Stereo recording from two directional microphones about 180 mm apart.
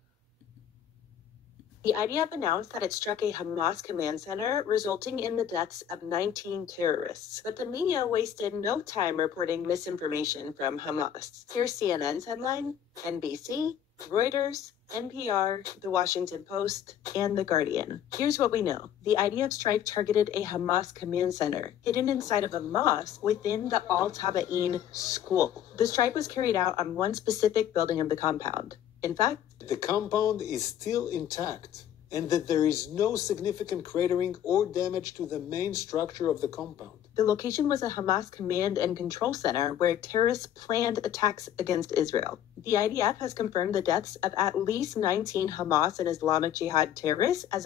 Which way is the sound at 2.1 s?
20° left (ahead or behind).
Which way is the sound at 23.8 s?
20° left (ahead or behind).